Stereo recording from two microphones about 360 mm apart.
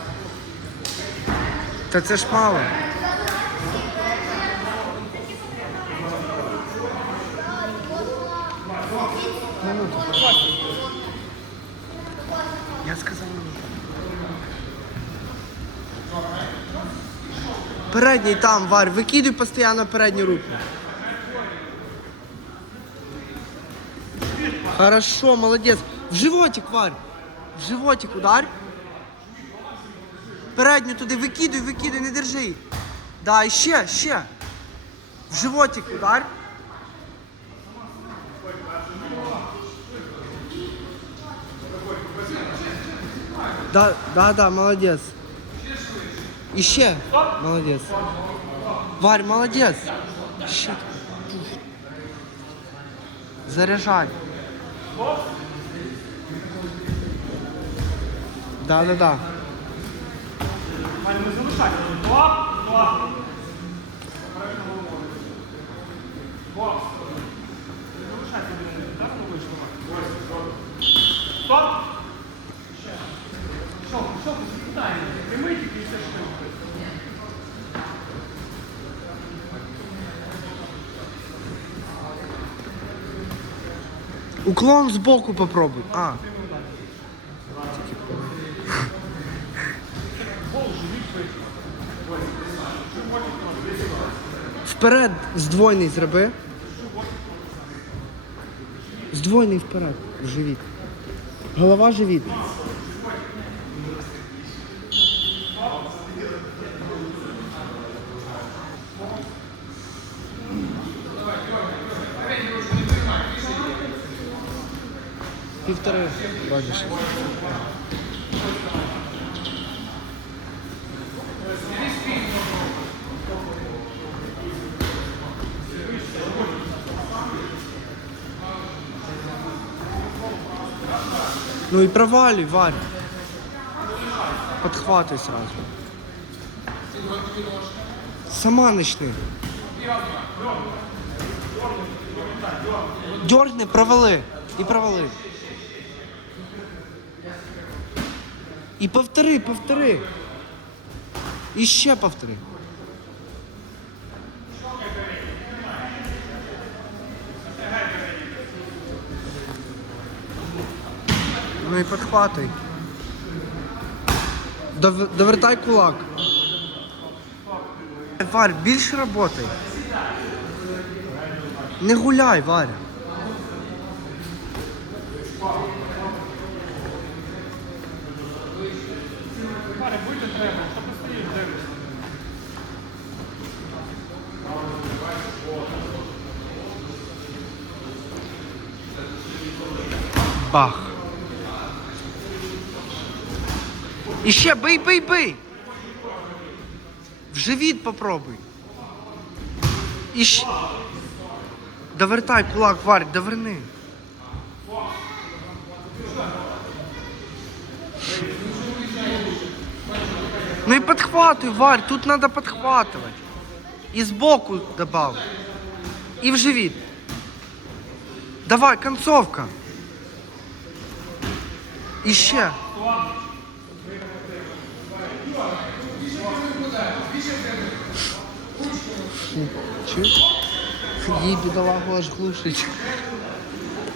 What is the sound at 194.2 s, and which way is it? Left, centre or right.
A man's voice, centre.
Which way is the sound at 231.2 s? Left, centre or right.
Centre.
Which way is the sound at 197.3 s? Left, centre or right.
Centre.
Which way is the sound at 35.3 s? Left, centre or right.
Centre.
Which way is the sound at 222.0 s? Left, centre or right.
Centre.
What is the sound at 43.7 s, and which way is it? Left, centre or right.
A man's voice, centre.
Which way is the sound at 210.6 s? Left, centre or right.
Centre.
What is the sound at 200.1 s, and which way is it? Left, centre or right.
A man's voice, centre.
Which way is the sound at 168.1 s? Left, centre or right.
Centre.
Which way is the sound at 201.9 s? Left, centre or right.
Centre.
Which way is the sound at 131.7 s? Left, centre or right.
Centre.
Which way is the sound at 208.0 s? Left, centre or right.
Centre.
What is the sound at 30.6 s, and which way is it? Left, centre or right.
A man's voice, centre.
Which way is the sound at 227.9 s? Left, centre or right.
Centre.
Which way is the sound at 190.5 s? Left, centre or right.
Centre.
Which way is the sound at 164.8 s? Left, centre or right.
Centre.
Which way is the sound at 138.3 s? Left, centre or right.
Centre.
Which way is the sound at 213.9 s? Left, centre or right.
Centre.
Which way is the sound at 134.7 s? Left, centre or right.
Centre.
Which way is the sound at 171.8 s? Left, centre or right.
Centre.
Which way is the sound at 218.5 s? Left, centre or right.
Centre.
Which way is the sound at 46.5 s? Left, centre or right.
Centre.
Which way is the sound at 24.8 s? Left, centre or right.
Centre.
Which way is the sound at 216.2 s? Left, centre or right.
Centre.